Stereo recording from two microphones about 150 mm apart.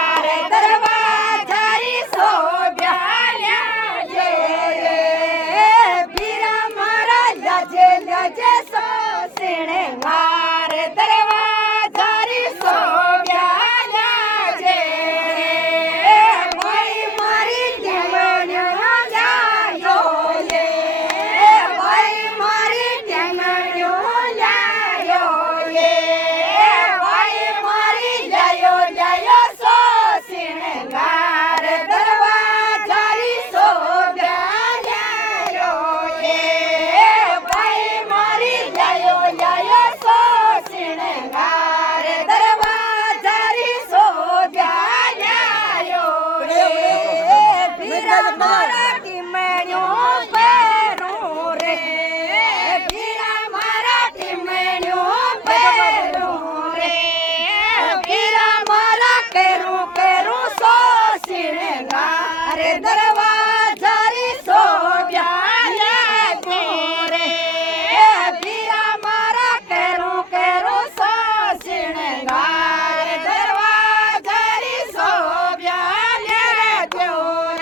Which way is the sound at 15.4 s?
10° left (ahead or behind).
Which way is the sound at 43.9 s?
15° left (ahead or behind).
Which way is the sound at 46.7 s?
20° left (ahead or behind).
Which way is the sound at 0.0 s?
10° left (ahead or behind).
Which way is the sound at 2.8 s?
10° left (ahead or behind).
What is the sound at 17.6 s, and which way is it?
Child singing, 15° left (ahead or behind).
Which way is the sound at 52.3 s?
20° left (ahead or behind).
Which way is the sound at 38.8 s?
10° left (ahead or behind).